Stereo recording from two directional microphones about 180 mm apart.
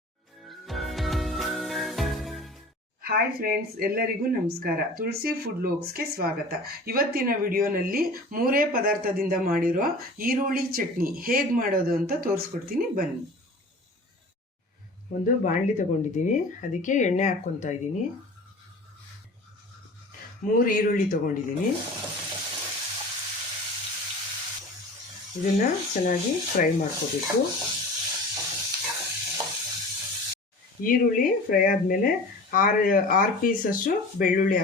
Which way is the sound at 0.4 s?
Centre (ahead or behind).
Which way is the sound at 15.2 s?
45° left (ahead or behind).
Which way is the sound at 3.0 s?
55° right (ahead or behind).